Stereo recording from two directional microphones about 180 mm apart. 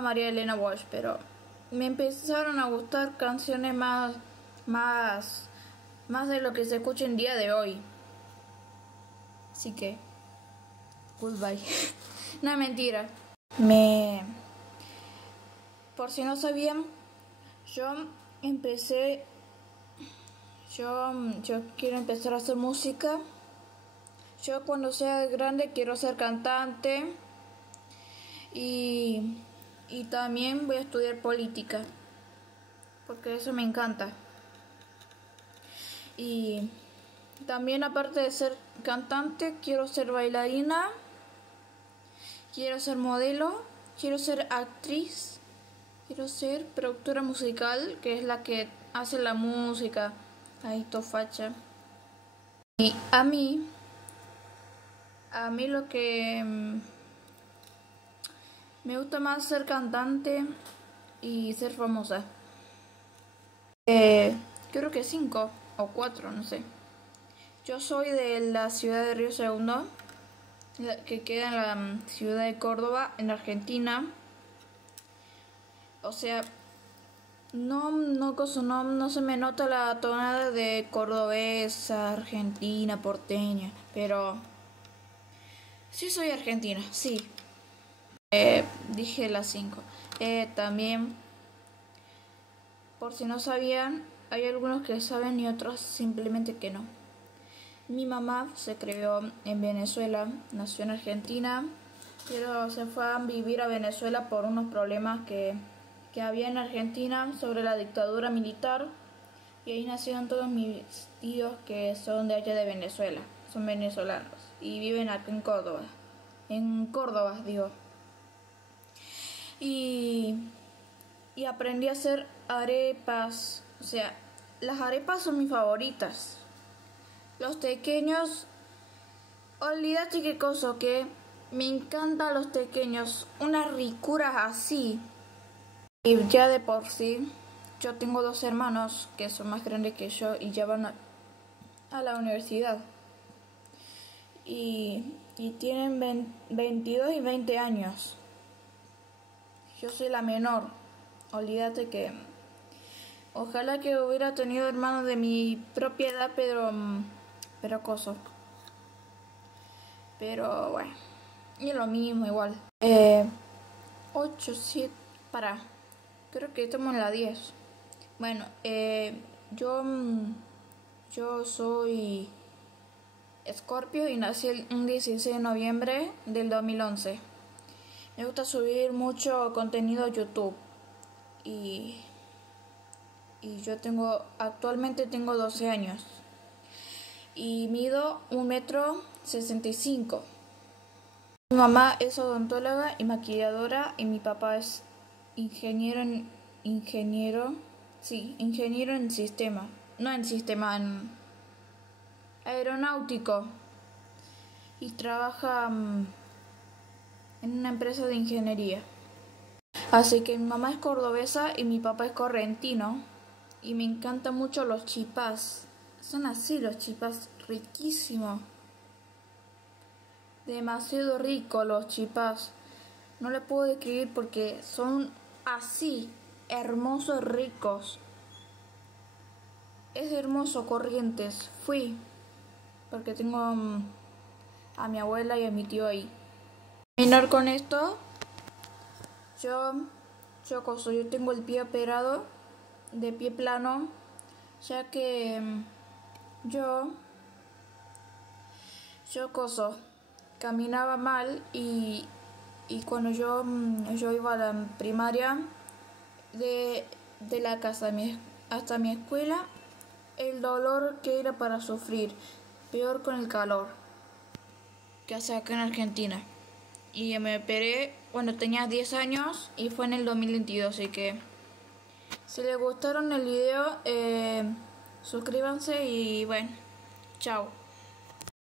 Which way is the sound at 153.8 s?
5° right (ahead or behind).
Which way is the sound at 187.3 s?
5° right (ahead or behind).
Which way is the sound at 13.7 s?
10° right (ahead or behind).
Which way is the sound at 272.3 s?
25° left (ahead or behind).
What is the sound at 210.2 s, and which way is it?
Speech, 5° right (ahead or behind).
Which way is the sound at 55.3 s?
5° right (ahead or behind).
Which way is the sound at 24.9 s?
45° left (ahead or behind).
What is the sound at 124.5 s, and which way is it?
A woman's voice, 5° right (ahead or behind).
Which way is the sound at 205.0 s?
5° right (ahead or behind).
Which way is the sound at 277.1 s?
5° right (ahead or behind).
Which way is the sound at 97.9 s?
5° right (ahead or behind).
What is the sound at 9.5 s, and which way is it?
Speech, 10° right (ahead or behind).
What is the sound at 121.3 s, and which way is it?
A woman's voice, centre (ahead or behind).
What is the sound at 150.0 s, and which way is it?
Speech, 10° right (ahead or behind).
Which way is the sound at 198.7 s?
50° left (ahead or behind).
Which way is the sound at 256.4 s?
25° left (ahead or behind).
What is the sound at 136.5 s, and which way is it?
A woman's voice, 10° right (ahead or behind).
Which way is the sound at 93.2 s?
5° right (ahead or behind).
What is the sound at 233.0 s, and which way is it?
A woman's voice, 5° right (ahead or behind).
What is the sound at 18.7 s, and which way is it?
A woman's voice, 40° left (ahead or behind).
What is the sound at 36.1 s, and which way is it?
A woman's voice, 5° right (ahead or behind).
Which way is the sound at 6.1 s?
5° right (ahead or behind).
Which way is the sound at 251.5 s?
Centre (ahead or behind).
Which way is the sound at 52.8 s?
5° right (ahead or behind).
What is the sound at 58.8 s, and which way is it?
A woman's voice, 10° right (ahead or behind).